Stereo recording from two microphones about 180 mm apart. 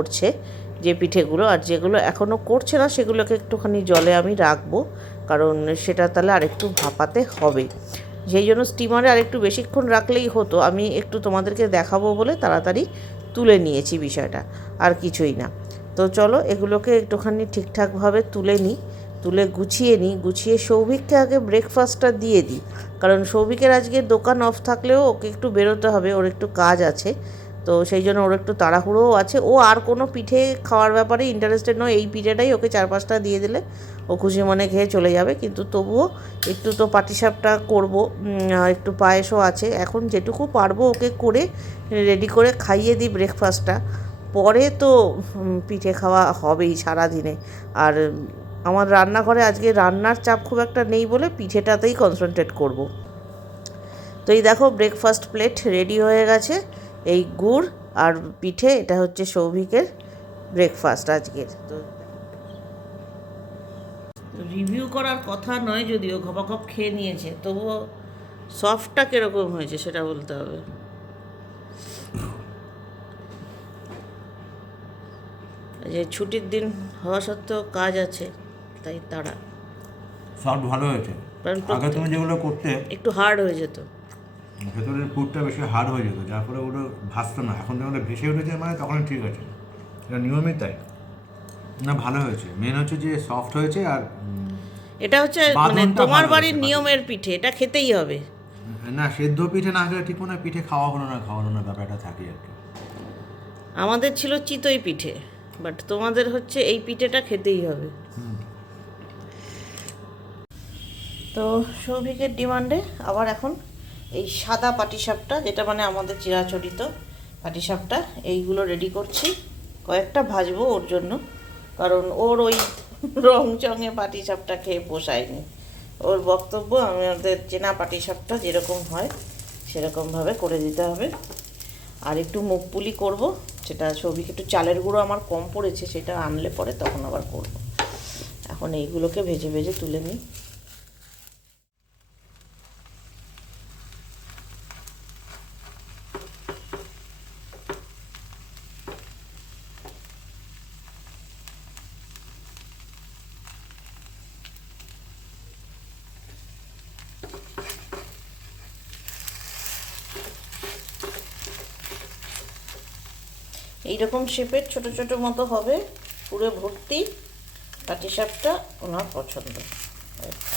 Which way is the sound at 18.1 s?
10° right (ahead or behind).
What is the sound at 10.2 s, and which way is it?
Speech, 10° right (ahead or behind).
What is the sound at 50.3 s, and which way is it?
A woman's voice, centre (ahead or behind).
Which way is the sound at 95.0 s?
Centre (ahead or behind).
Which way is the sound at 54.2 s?
15° right (ahead or behind).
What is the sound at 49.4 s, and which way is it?
A woman's voice, 15° right (ahead or behind).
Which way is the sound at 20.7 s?
5° right (ahead or behind).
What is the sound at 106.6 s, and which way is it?
Speech, 5° right (ahead or behind).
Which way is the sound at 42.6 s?
15° right (ahead or behind).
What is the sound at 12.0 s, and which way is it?
Speech, 10° right (ahead or behind).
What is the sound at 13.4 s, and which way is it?
Speech, 10° right (ahead or behind).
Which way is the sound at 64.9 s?
5° right (ahead or behind).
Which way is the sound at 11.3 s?
5° left (ahead or behind).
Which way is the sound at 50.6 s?
15° right (ahead or behind).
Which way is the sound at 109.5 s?
5° right (ahead or behind).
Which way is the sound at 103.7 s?
5° right (ahead or behind).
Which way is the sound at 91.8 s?
Centre (ahead or behind).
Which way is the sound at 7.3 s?
10° right (ahead or behind).